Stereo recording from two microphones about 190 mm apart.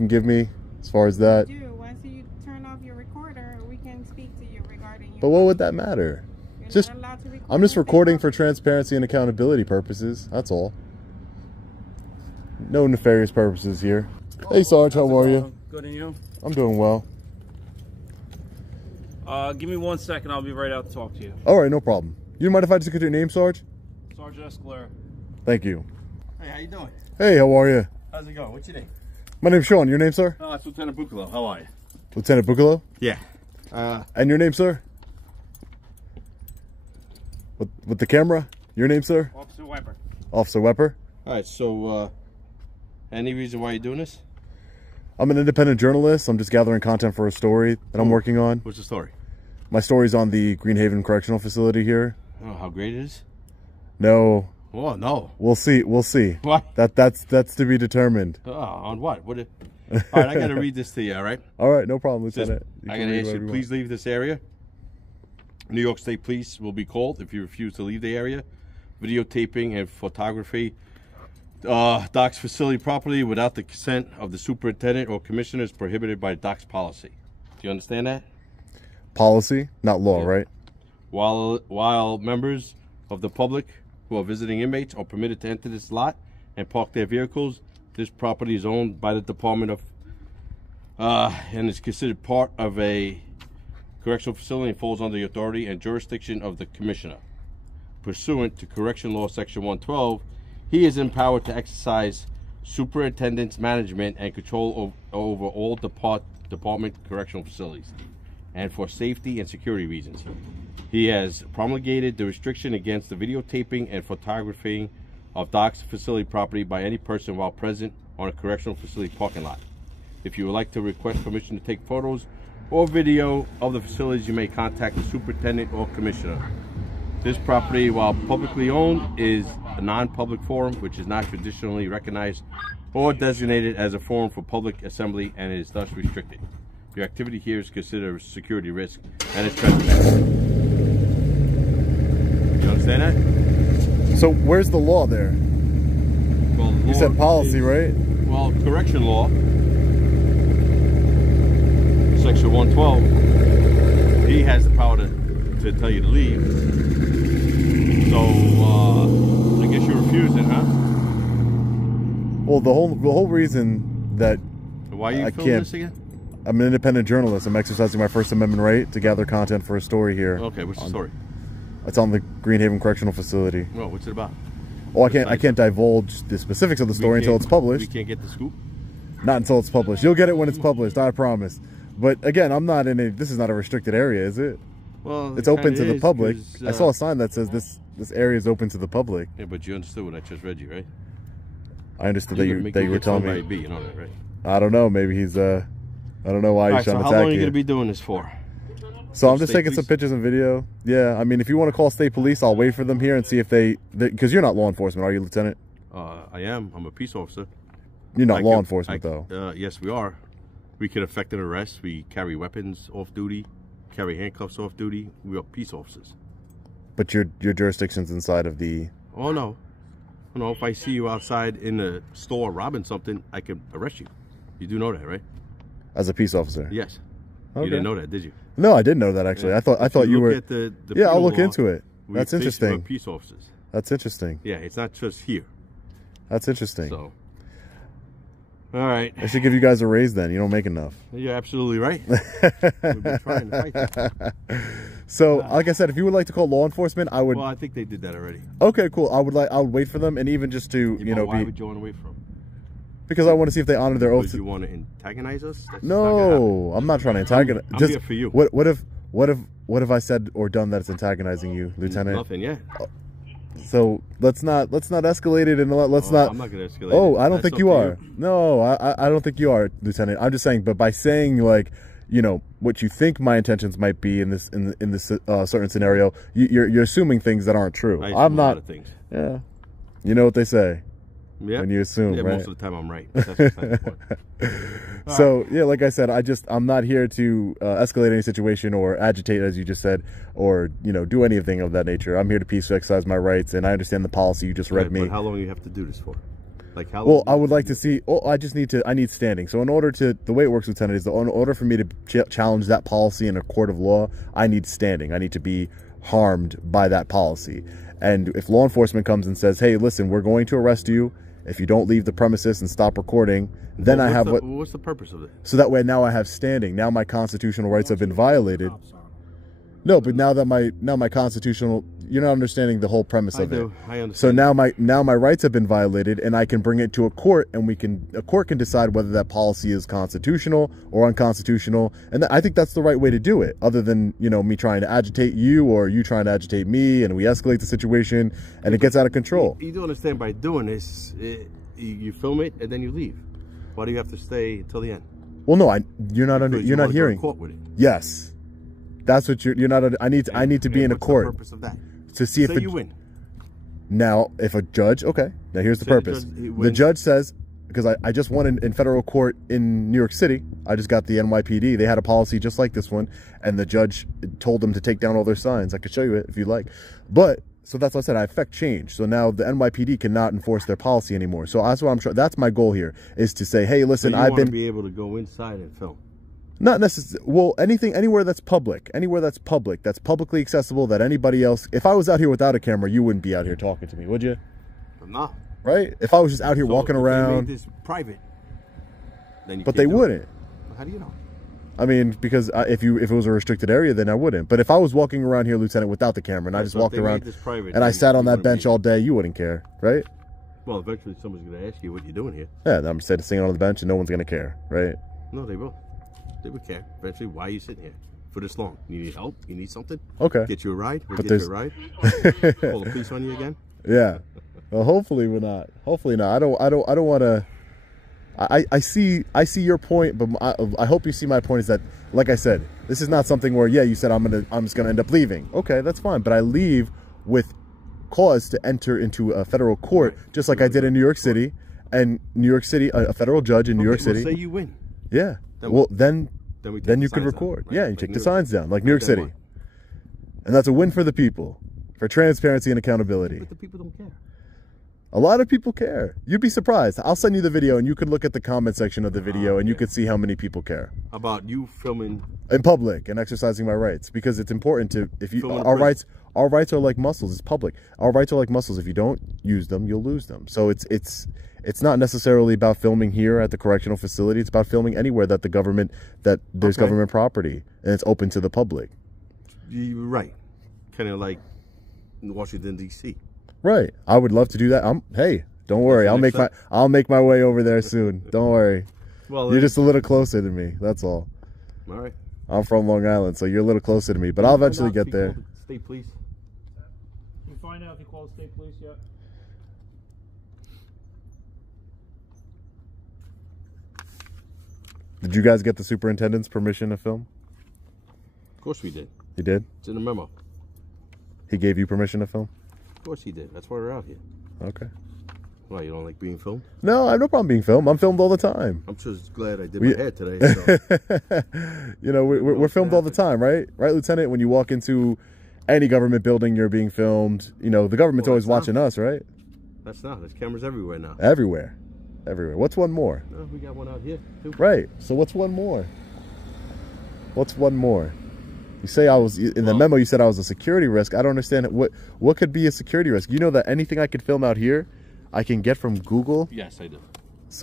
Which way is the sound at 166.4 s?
15° left (ahead or behind).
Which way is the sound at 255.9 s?
15° left (ahead or behind).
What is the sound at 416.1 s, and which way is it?
Speech, 15° left (ahead or behind).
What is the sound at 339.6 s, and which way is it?
Speech, 10° right (ahead or behind).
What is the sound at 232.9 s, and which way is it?
Speech, 10° right (ahead or behind).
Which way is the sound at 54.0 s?
15° left (ahead or behind).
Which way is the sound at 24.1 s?
Centre (ahead or behind).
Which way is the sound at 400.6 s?
10° right (ahead or behind).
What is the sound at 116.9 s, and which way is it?
Speech, 10° right (ahead or behind).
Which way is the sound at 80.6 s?
5° right (ahead or behind).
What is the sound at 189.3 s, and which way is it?
Speech, 5° right (ahead or behind).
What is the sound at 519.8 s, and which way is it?
A man's voice, 15° right (ahead or behind).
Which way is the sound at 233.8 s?
15° left (ahead or behind).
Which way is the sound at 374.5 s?
15° right (ahead or behind).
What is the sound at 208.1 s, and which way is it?
Speech, 15° left (ahead or behind).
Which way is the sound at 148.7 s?
5° right (ahead or behind).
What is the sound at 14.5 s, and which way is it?
Speech, 25° left (ahead or behind).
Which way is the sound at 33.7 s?
20° right (ahead or behind).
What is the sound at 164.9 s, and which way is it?
Speech, 5° right (ahead or behind).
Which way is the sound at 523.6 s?
10° right (ahead or behind).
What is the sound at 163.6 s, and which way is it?
Vehicle, 10° left (ahead or behind).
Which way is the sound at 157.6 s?
55° left (ahead or behind).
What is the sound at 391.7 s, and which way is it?
Speech, 15° left (ahead or behind).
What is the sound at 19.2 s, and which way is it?
Speech, centre (ahead or behind).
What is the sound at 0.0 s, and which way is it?
Speech, 20° left (ahead or behind).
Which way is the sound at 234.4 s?
10° right (ahead or behind).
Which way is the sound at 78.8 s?
15° left (ahead or behind).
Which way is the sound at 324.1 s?
15° left (ahead or behind).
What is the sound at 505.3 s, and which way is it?
Speech, 10° right (ahead or behind).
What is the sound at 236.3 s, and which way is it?
A man's voice, 15° left (ahead or behind).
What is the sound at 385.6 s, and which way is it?
Speech, 20° left (ahead or behind).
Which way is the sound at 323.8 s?
10° right (ahead or behind).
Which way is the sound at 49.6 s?
15° left (ahead or behind).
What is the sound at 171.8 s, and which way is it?
Speech, 10° left (ahead or behind).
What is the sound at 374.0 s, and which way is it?
Speech, 15° left (ahead or behind).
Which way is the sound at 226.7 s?
5° right (ahead or behind).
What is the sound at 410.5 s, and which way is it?
Speech, 20° right (ahead or behind).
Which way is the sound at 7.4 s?
25° left (ahead or behind).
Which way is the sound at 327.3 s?
10° left (ahead or behind).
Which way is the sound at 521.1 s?
20° left (ahead or behind).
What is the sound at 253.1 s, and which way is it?
A man's voice, 15° left (ahead or behind).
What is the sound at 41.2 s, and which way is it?
Speech, 35° right (ahead or behind).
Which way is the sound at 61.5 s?
15° left (ahead or behind).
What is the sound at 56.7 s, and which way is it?
Speech, 15° left (ahead or behind).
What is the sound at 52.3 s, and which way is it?
Speech, centre (ahead or behind).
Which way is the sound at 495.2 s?
15° left (ahead or behind).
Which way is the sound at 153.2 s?
60° left (ahead or behind).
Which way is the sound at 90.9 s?
5° right (ahead or behind).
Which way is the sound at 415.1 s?
35° left (ahead or behind).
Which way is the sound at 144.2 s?
10° left (ahead or behind).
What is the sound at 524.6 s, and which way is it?
Speech, 10° left (ahead or behind).